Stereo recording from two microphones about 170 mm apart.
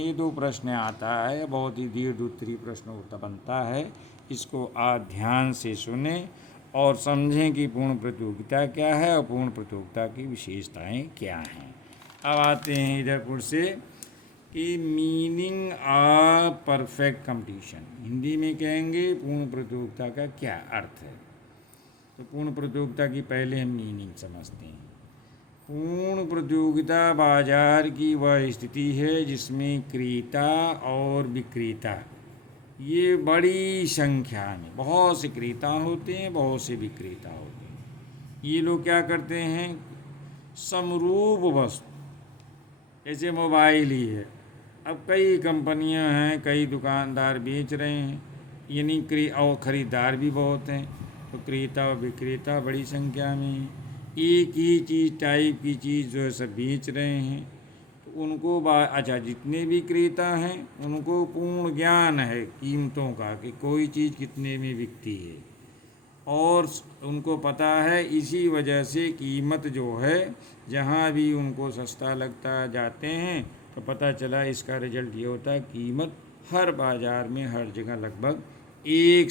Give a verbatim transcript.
दो प्रश्न आता है, बहुत ही दीर्घ उत्तरीय प्रश्न उत्तर बनता है। इसको आप ध्यान से सुने और समझें कि पूर्ण प्रतियोगिता क्या है और पूर्ण प्रतियोगिता की विशेषताएं क्या हैं। अब आते हैं इधर से कि meaning of perfect competition, Hindi में कहेंगे पूर्ण प्रतियोगिता का क्या अर्थ है। तो पूर्ण प्रतियोगिता की पहले हम मीनिंग समझते हैं। पूर्ण प्रतियोगिता बाजार की वह स्थिति है जिसमें क्रेता और विक्रेता, ये बड़ी संख्या में, बहुत से क्रेता होते हैं, बहुत से विक्रेता होते हैं। ये लोग क्या करते हैं, समरूप वस्तु, जैसे मोबाइल ही है, अब कई कंपनियां हैं, कई दुकानदार बेच रहे हैं, यानी क्रे और ख़रीदार भी बहुत हैं, तो क्रेता और विक्रेता बड़ी संख्या में एक ही चीज़, टाइप की चीज़ जो है सब बेच रहे हैं। तो उनको अच्छा, जितने भी क्रेता हैं उनको पूर्ण ज्ञान है कीमतों का कि कोई चीज़ कितने में बिकती है, और उनको पता है, इसी वजह से कीमत जो है जहाँ भी उनको सस्ता लगता जाते हैं तो पता चला इसका रिजल्ट ये होता है कीमत हर बाज़ार में हर जगह लगभग एक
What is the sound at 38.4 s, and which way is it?
Speech, 55° left (ahead or behind).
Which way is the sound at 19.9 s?
60° left (ahead or behind).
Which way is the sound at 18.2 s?
60° left (ahead or behind).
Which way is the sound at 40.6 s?
60° left (ahead or behind).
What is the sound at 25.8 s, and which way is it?
Speech, 60° left (ahead or behind).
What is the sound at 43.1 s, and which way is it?
A man's voice, 60° left (ahead or behind).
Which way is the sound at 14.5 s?
55° left (ahead or behind).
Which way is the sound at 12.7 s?
55° left (ahead or behind).